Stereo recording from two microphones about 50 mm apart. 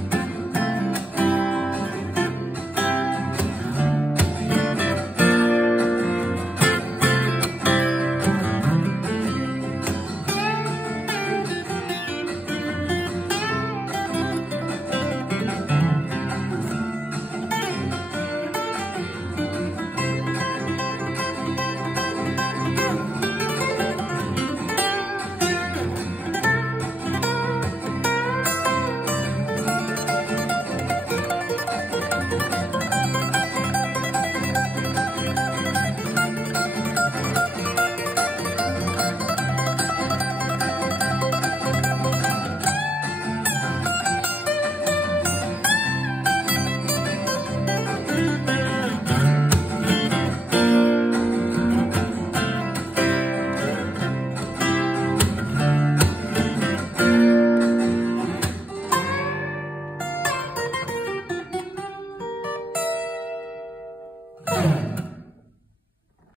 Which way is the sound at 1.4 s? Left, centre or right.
Centre.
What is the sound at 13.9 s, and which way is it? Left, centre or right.
Music, right.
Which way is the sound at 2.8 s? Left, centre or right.
Right.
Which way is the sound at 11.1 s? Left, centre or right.
Right.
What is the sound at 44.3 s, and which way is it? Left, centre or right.
Music, right.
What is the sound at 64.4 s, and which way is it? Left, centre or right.
Music, right.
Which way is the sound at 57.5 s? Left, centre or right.
Right.